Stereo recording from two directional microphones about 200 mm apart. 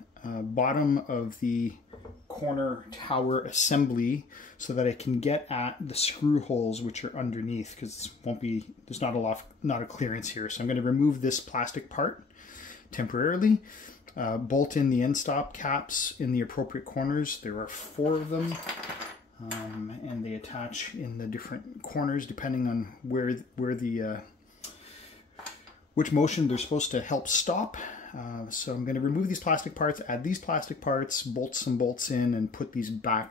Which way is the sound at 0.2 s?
40° left (ahead or behind).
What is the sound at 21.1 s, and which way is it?
Speech, 45° left (ahead or behind).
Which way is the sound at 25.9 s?
40° left (ahead or behind).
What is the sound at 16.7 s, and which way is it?
Speech, 45° left (ahead or behind).